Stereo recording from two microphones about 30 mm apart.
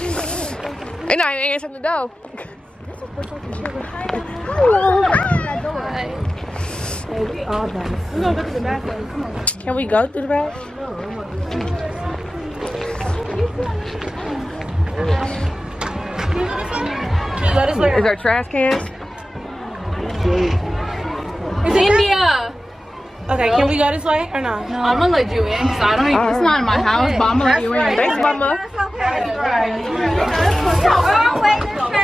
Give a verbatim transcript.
En nou, en is aan de deur. Can we go through the back? Is there trash cans? It's India. Okay, can we go this way or no? No. I'm gonna let you in because I don't even, it's not in my house, but I'm gonna let you in. Thanks, mama.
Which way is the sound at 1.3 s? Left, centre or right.
Left.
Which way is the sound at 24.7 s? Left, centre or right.
Centre.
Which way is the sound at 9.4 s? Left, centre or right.
Left.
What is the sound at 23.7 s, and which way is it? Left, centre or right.
A woman's voice, right.